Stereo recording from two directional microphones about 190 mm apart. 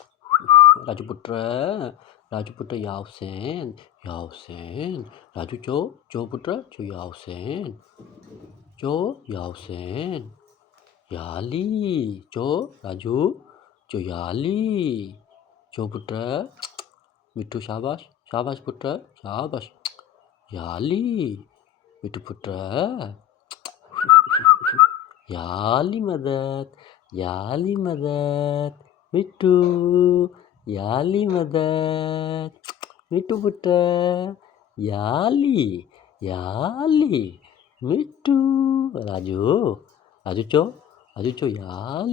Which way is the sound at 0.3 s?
25° left (ahead or behind).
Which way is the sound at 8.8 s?
25° left (ahead or behind).